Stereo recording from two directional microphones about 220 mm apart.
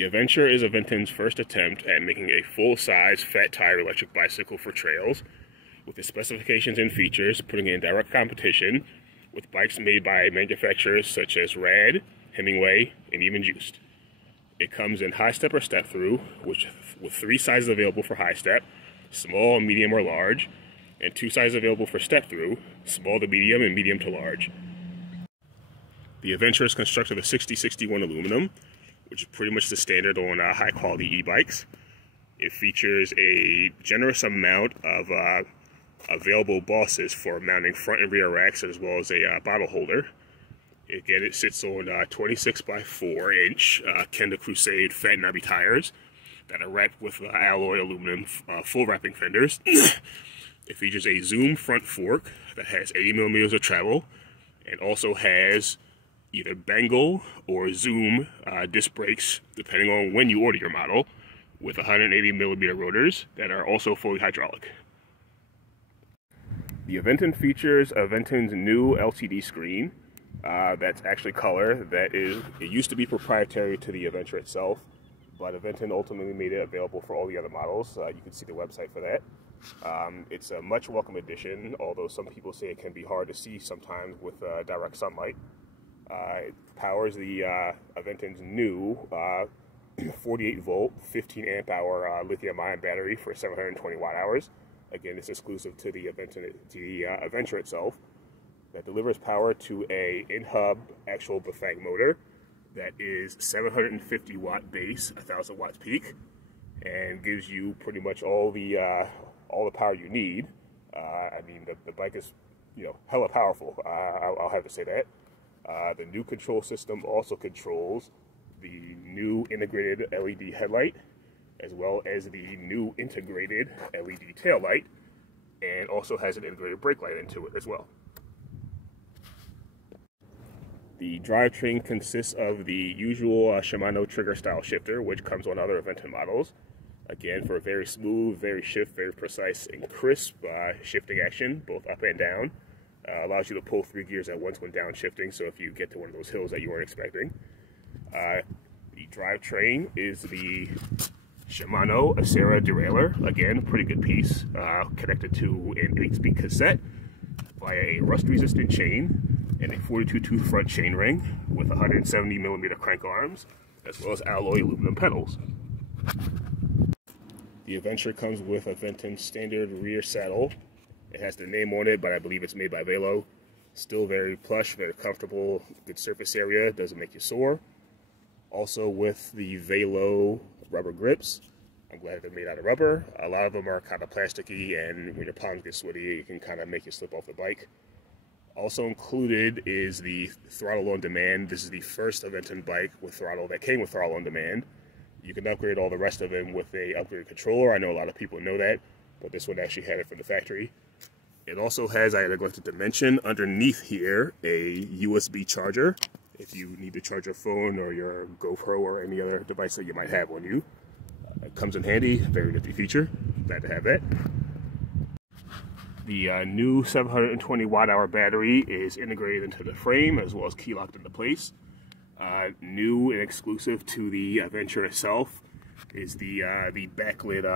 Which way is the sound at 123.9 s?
45° left (ahead or behind).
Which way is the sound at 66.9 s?
45° left (ahead or behind).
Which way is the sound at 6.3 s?
60° left (ahead or behind).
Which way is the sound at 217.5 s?
45° left (ahead or behind).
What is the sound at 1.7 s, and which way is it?
Speech, 75° left (ahead or behind).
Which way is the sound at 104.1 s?
55° left (ahead or behind).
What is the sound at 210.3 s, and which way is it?
Speech, 45° left (ahead or behind).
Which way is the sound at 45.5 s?
50° left (ahead or behind).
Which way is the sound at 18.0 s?
40° left (ahead or behind).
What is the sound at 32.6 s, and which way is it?
Speech, 60° left (ahead or behind).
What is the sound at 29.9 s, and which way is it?
Speech, 60° left (ahead or behind).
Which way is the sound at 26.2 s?
55° left (ahead or behind).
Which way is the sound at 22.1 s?
50° left (ahead or behind).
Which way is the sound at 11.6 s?
55° left (ahead or behind).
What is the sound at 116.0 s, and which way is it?
Speech, 55° left (ahead or behind).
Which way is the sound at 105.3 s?
30° left (ahead or behind).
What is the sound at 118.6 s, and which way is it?
Speech, 55° left (ahead or behind).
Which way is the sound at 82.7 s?
40° left (ahead or behind).